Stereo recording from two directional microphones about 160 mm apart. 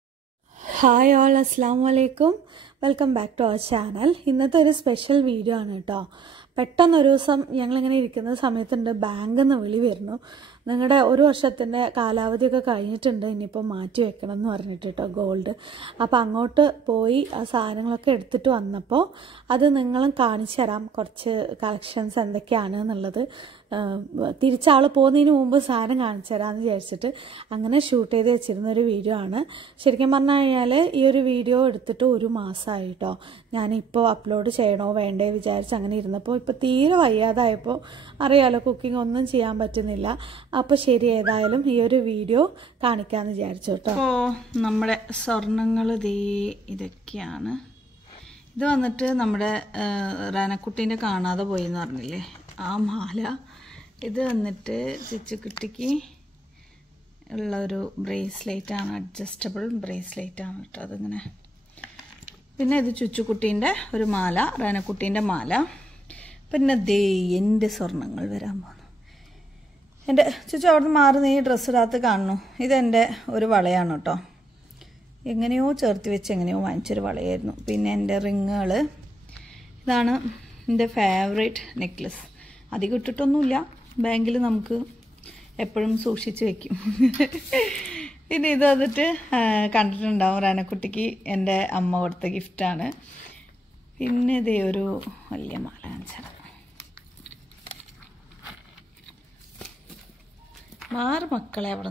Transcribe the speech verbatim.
Hi all, Assalamu alaikum. Welcome back to our channel. ഇന്നത്തെ ഒരു special video ആണ് ട്ടോ. പെട്ടെന്ന് ഒരു ദിവസം ഞങ്ങൾ ഇങ്ങനെ ഇരിക്കുന്ന സമയത്തുണ്ട് ബാങ്കിൽ നിന്ന് വിളി വരുന്നു. നിങ്ങളുടെ ഒരു വർഷത്തിന്റെ കാലാവധിയൊക്കെ കഴിഞ്ഞിട്ടുണ്ട്, ഇനിയിപ്പോൾ മാറ്റി വെക്കണം എന്ന് പറഞ്ഞിട്ട് ട്ടോ ഗോൾഡ്. അപ്പോൾ അങ്ങോട്ട് പോയി ആ സാധനങ്ങളൊക്കെ എടുത്തിട്ട് വന്നപ്പോൾ അത് നിങ്ങളും കാണിച്ചു തരാം കുറച്ച് കളക്ഷൻസ് എന്തൊക്കെയാണ് എന്നുള്ളത്. തിരിച്ചാൾ പോകുന്നതിന് മുമ്പ് സാധനം കാണിച്ചു തരാമെന്ന് വിചാരിച്ചിട്ട് അങ്ങനെ ഷൂട്ട് ചെയ്ത് വെച്ചിരുന്ന ഒരു വീഡിയോ ആണ്. ശരിക്കും പറഞ്ഞു കഴിഞ്ഞാൽ ഈ ഒരു വീഡിയോ എടുത്തിട്ട് ഒരു മാസമായിട്ടോ. ഞാനിപ്പോൾ അപ്ലോഡ് ചെയ്യണോ വേണ്ടേ വിചാരിച്ച് അങ്ങനെ ഇരുന്നപ്പോൾ ഇപ്പോൾ തീരെ വയ്യാതായപ്പോൾ അറിയാലോ കുക്കിംഗ് ഒന്നും ചെയ്യാൻ പറ്റുന്നില്ല. അപ്പോൾ ശരി ഏതായാലും ഈ ഒരു വീഡിയോ കാണിക്കാമെന്ന് വിചാരിച്ചു കേട്ടോ. അപ്പോൾ നമ്മുടെ സ്വർണ്ണങ്ങൾ ദേ ഇതൊക്കെയാണ്. ഇത് വന്നിട്ട് നമ്മുടെ റനക്കുട്ടീൻ്റെ കാണാതെ പോയി എന്ന് പറഞ്ഞില്ലേ ആ മാല. ഇത് വന്നിട്ട് ചിച്ചുക്കുട്ടിക്ക് ഉള്ളൊരു ബ്രേസ്ലെറ്റ് ആണ്, അഡ്ജസ്റ്റബിൾ ബ്രേസ്ലെറ്റ് ആണ് കേട്ടോ അതിങ്ങനെ. പിന്നെ ഇത് ചുച്ചുക്കുട്ടീൻ്റെ ഒരു മാല, റനക്കുട്ടീൻ്റെ മാല. പിന്നെ ദേ എൻ്റെ സ്വർണ്ണങ്ങൾ വരാൻ പോകുന്നു. എൻ്റെ ചുച്ചു അവിടുന്ന് മാറുന്ന ഈ ഡ്രസ്സ് ഇടാത്ത കാണുന്നു. ഇതെൻ്റെ ഒരു വളയാണ് കേട്ടോ. എങ്ങനെയോ ചേർത്ത് വെച്ച് എങ്ങനെയോ വാങ്ങിച്ചൊരു വളയായിരുന്നു. പിന്നെ എൻ്റെ റിങ്ങുകൾ. ഇതാണ് എൻ്റെ ഫേവറേറ്റ് നെക്ലസ്. അധികം ഇട്ടിട്ടൊന്നുമില്ല, ബാങ്കിൽ നമുക്ക് എപ്പോഴും സൂക്ഷിച്ച് വെക്കും. പിന്നെ ഇത് വന്നിട്ട് കണ്ടിട്ടുണ്ടാവും, റനക്കുട്ടിക്ക് എൻ്റെ അമ്മ കൊടുത്ത ഗിഫ്റ്റാണ്. പിന്നെ ഇതേ ഒരു വലിയ മാല കാണിച്ചത്. മാറ് മക്കളെ അവിടെ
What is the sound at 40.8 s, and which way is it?
Speech, 35° right (ahead or behind).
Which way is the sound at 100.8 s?
5° left (ahead or behind).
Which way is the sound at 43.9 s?
5° left (ahead or behind).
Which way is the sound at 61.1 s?
5° left (ahead or behind).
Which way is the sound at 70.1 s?
Centre (ahead or behind).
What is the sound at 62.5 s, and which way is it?
Speech, 10° left (ahead or behind).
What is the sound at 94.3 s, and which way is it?
Speech, 10° left (ahead or behind).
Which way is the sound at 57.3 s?
5° left (ahead or behind).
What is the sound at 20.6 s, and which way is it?
A woman's voice, 35° right (ahead or behind).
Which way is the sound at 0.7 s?
55° right (ahead or behind).